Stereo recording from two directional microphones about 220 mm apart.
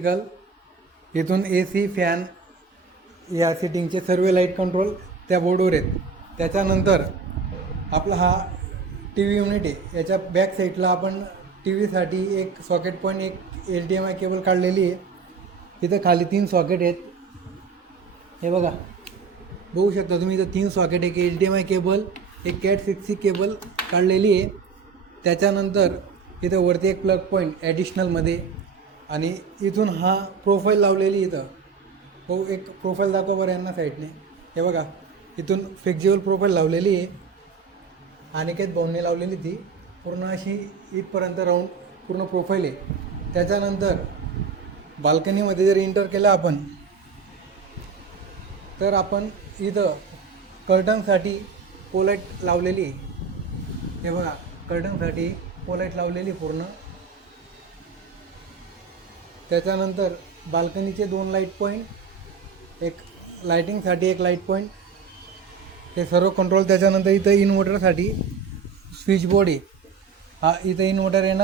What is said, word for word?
इथून ए C fan या सेटिंगचे सर्व लाईट कंट्रोल त्या बोर्डवर आहेत. त्याच्यानंतर आपला हा टी व्ही युनिट आहे. याच्या बॅक साईडला आपण टी व्हीसाठी एक सॉकेट पॉईंट एक H D M I cable काढलेली आहे. इथं खाली तीन सॉकेट आहेत. हे बघा बघू शकता तुम्ही, इथं तीन सॉकेट, एक H D M I cable, एक कॅट सिक्स सी केबल काढलेली आहे. त्याच्यानंतर इथं वरती एक प्लग पॉईंट ॲडिशनलमध्ये आणि इथून हा प्रोफाईल लावलेली. इथं हो एक प्रोफाईल दाखवा बरं यांना साईडने. हे बघा इथून फ्लेक्झिबल प्रोफाईल लावलेली आहे. अनिकेत भाऊंनी लावलेली ती पूर्ण अशी इथपर्यंत राऊंड पूर्ण प्रोफाईल आहे. त्याच्यानंतर बाल्कनीमध्ये जर एंटर केलं आपण तर आपण इथं कर्टनसाठी पोलाईट लावलेली आहे. हे बघा कर्टनसाठी पोलाईट लावलेली पूर्ण. त्याच्यानंतर बाल्कनीचे दोन लाईट पॉईंट, एक लाईटिंगसाठी एक लाईट पॉईंट, हे सर्व कंट्रोल. त्याच्यानंतर इथं इन्व्हर्टरसाठी स्विच बोर्ड आहे. हा इथं इन्व्हर्टर येणार.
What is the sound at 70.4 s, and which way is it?
Speech, 50° right (ahead or behind).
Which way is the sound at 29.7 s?
50° right (ahead or behind).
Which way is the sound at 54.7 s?
50° right (ahead or behind).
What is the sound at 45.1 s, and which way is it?
Speech, 70° right (ahead or behind).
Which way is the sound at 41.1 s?
55° right (ahead or behind).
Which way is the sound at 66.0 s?
50° right (ahead or behind).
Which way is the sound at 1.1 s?
35° right (ahead or behind).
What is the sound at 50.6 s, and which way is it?
Speech, 55° right (ahead or behind).